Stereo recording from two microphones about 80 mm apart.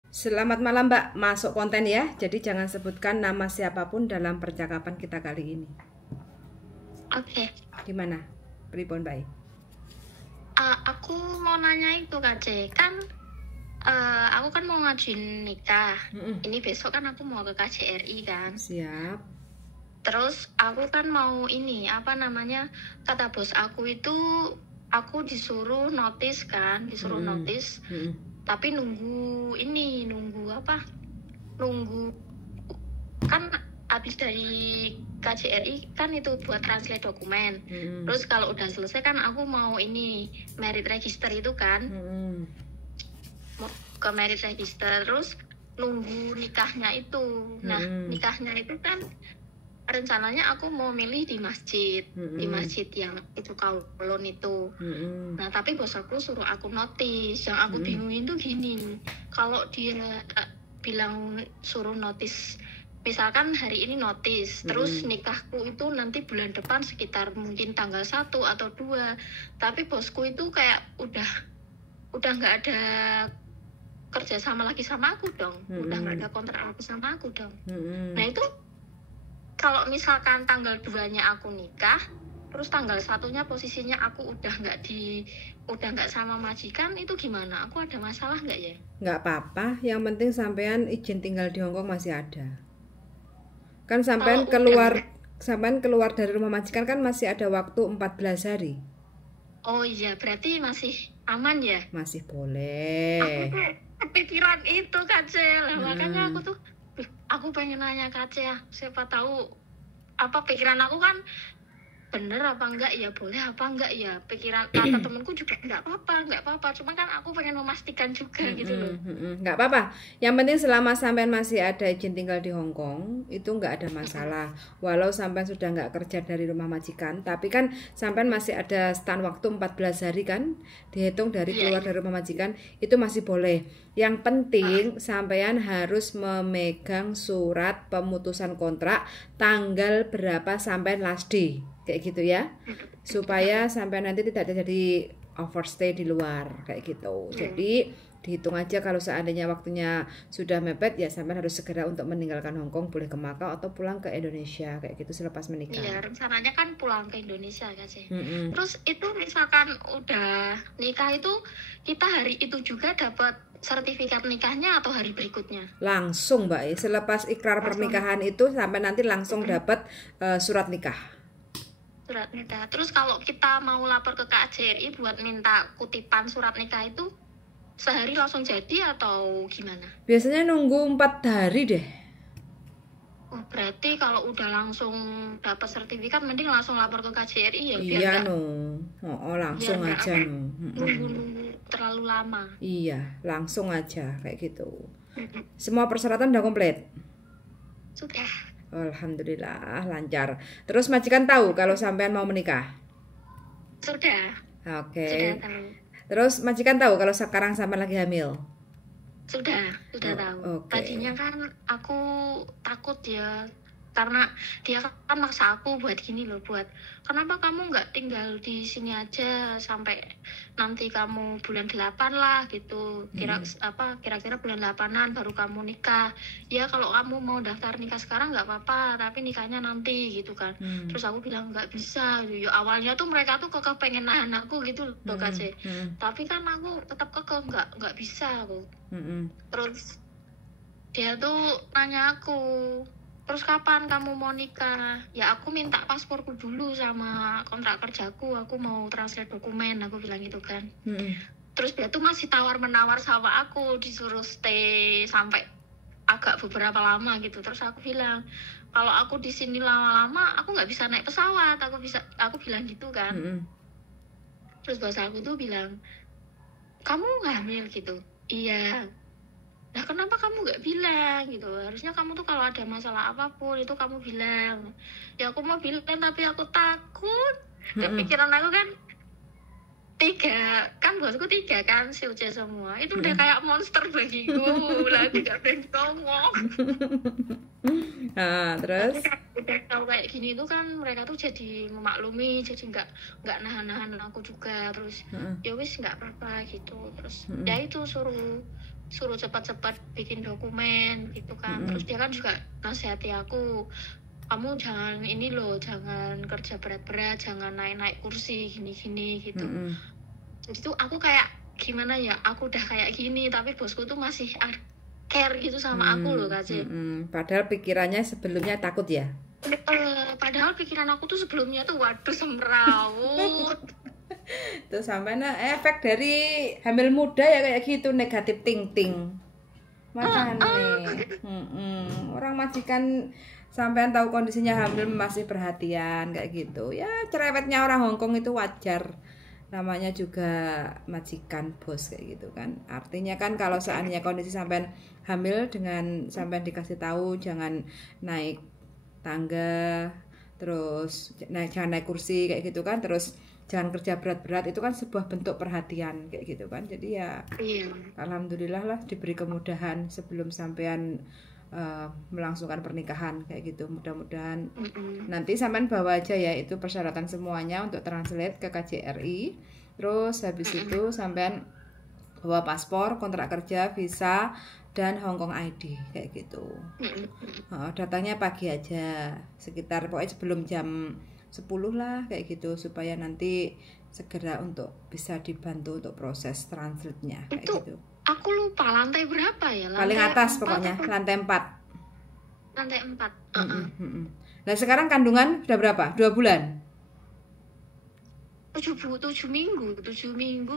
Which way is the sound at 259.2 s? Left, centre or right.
Right.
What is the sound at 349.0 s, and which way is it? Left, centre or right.
Speech, centre.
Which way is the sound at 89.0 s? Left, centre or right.
Centre.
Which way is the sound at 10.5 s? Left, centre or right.
Right.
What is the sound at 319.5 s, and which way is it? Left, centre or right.
Speech, right.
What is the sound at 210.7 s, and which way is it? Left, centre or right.
A woman's voice, right.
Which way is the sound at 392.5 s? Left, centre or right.
Right.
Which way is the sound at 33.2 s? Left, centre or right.
Right.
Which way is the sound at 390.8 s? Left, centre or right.
Centre.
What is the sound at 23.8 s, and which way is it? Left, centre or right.
A woman's voice, right.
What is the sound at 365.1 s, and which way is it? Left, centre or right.
A woman's voice, centre.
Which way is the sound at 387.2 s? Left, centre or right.
Right.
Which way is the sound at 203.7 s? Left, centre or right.
Right.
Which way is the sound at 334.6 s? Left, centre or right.
Centre.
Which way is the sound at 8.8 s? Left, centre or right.
Centre.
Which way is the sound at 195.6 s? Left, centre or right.
Centre.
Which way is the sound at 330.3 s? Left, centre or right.
Right.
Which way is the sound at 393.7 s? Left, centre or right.
Centre.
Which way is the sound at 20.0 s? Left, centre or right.
Right.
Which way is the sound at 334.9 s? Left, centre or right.
Centre.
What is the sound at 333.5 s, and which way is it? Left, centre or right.
Speech, centre.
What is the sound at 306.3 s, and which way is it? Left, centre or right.
Speech, right.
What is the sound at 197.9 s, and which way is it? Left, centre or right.
Speech, right.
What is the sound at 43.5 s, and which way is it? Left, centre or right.
A woman's voice, right.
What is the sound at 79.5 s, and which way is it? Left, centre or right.
A woman's voice, right.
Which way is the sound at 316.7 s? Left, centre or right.
Centre.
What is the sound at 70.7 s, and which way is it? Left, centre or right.
Throat clearing, right.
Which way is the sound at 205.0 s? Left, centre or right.
Right.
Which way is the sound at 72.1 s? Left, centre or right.
Right.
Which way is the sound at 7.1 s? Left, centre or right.
Right.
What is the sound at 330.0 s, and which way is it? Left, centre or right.
Speech, right.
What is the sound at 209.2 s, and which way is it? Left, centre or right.
A woman's voice, right.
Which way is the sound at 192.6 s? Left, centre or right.
Centre.